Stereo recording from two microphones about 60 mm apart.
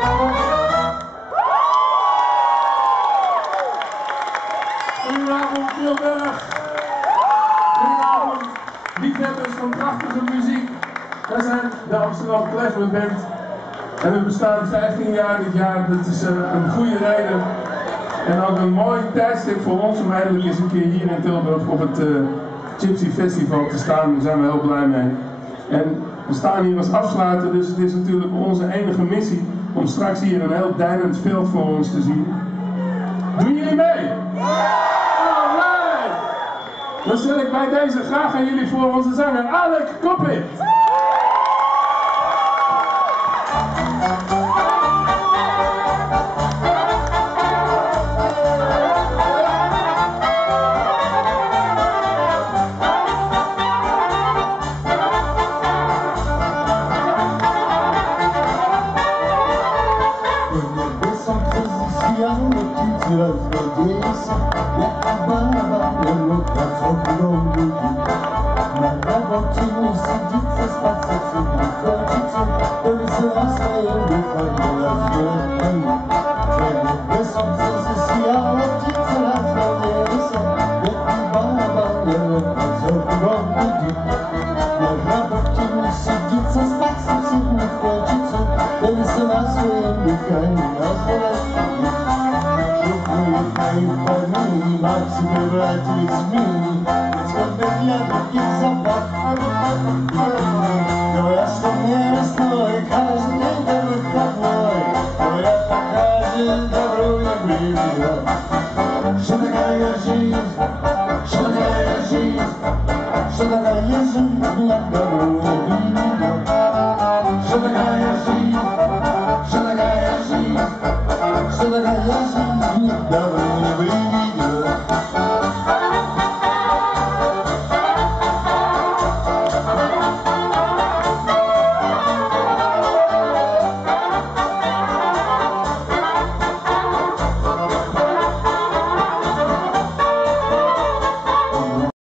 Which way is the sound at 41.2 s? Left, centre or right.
Left.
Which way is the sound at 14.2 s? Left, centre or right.
Centre.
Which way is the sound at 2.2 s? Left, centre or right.
Centre.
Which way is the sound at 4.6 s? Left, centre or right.
Centre.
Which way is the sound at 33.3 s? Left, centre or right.
Centre.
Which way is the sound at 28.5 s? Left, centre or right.
Centre.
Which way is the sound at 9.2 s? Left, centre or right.
Centre.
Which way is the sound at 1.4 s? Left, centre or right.
Left.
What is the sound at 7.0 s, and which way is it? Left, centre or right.
Crowd, centre.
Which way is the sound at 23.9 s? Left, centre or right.
Centre.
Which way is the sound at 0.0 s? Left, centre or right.
Centre.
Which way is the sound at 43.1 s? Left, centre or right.
Centre.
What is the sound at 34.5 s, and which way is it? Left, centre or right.
Crowd, centre.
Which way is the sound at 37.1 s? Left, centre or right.
Centre.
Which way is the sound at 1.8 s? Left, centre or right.
Left.